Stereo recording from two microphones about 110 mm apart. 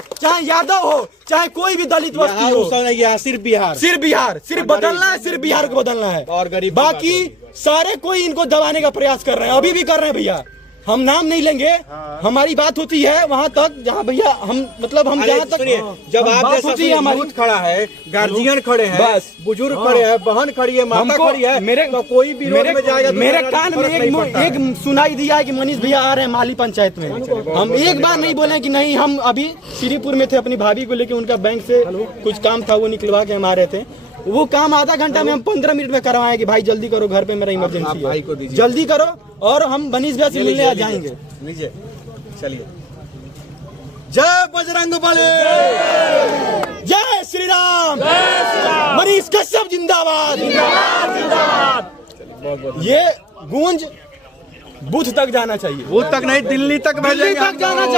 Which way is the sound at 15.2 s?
75° left (ahead or behind).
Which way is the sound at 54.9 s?
35° left (ahead or behind).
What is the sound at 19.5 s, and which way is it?
A man's voice, 40° left (ahead or behind).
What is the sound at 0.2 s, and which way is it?
A man's voice, 35° left (ahead or behind).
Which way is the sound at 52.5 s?
45° left (ahead or behind).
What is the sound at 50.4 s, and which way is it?
Speech, 25° left (ahead or behind).